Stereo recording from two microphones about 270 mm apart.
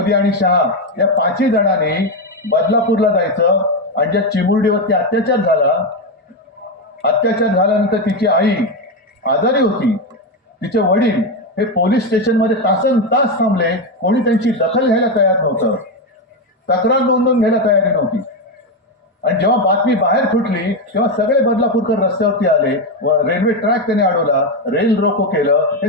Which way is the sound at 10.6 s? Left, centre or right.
Left.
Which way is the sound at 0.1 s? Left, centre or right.
Left.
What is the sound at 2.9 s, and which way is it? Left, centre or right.
A man's voice, left.